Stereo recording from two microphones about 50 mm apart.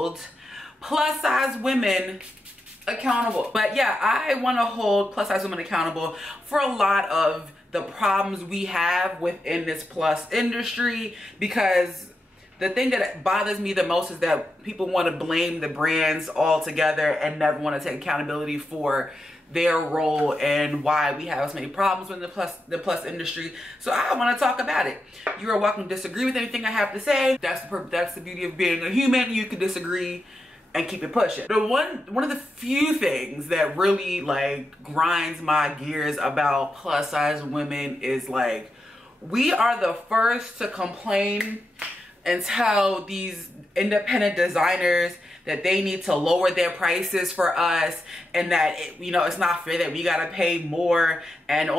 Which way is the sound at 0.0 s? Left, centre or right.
Centre.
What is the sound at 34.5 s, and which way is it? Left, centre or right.
Speech, centre.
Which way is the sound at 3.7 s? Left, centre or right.
Centre.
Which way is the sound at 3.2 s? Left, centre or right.
Right.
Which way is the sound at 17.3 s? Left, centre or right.
Centre.